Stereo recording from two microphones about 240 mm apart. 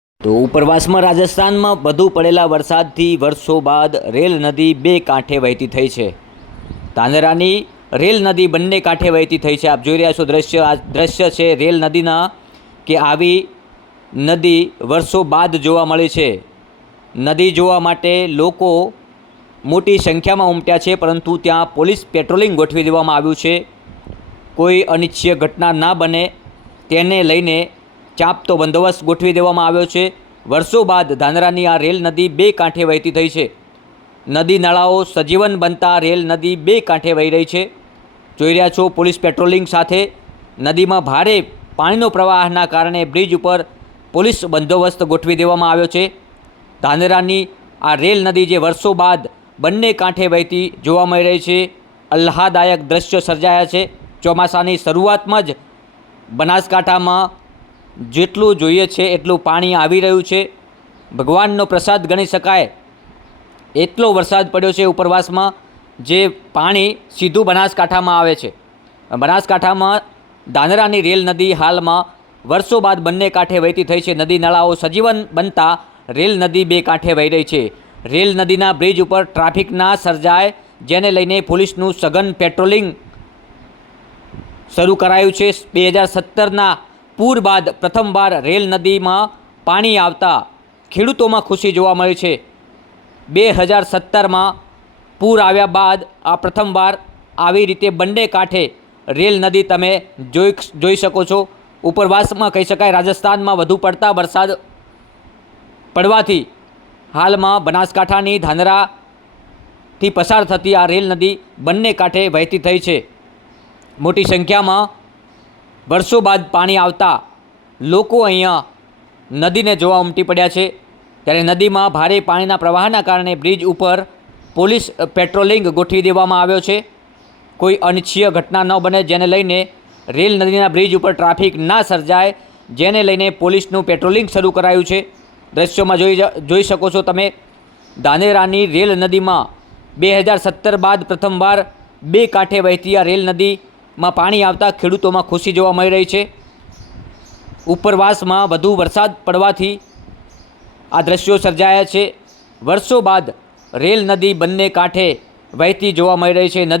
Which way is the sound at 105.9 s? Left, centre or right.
Left.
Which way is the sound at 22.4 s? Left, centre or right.
Left.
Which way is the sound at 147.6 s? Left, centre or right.
Left.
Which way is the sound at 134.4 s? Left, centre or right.
Left.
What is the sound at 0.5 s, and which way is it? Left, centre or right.
A man's voice, left.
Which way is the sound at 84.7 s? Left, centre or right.
Left.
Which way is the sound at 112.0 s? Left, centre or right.
Left.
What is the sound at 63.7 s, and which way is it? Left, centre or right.
A man's voice, left.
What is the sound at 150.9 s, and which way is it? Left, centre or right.
A man's voice, left.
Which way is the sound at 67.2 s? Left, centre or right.
Centre.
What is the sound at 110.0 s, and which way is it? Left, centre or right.
A man's voice, left.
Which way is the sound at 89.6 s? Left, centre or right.
Left.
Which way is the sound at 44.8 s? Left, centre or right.
Left.